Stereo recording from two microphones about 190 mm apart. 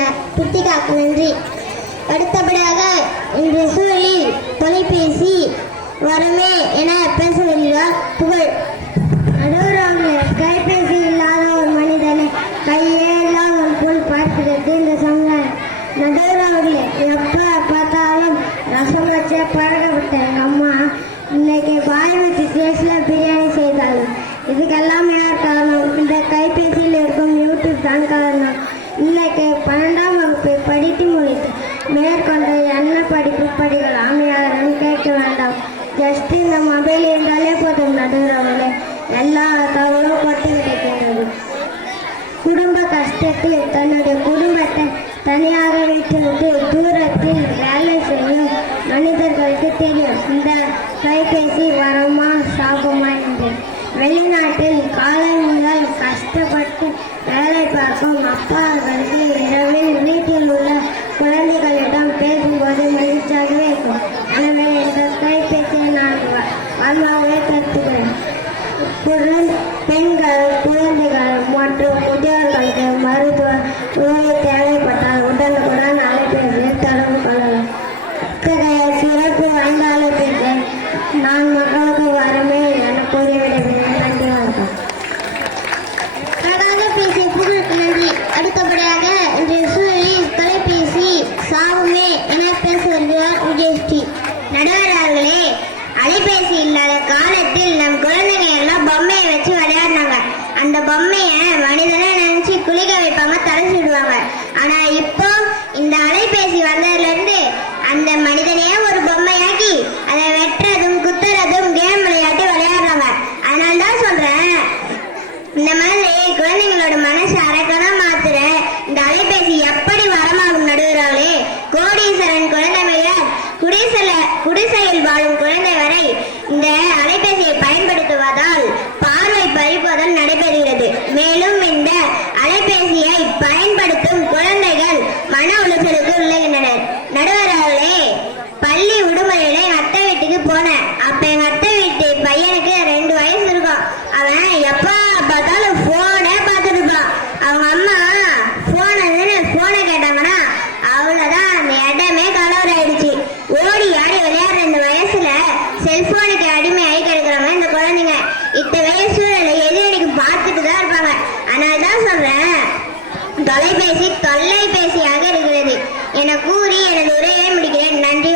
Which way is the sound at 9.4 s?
70° right (ahead or behind).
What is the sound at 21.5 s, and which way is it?
A woman's voice, 70° right (ahead or behind).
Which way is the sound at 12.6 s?
65° right (ahead or behind).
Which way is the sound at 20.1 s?
65° right (ahead or behind).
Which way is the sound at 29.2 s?
75° right (ahead or behind).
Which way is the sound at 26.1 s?
60° right (ahead or behind).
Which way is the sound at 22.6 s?
85° right.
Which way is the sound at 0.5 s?
70° right (ahead or behind).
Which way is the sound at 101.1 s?
80° right.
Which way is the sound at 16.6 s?
65° right (ahead or behind).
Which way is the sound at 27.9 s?
70° right (ahead or behind).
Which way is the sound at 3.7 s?
65° right (ahead or behind).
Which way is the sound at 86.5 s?
80° right.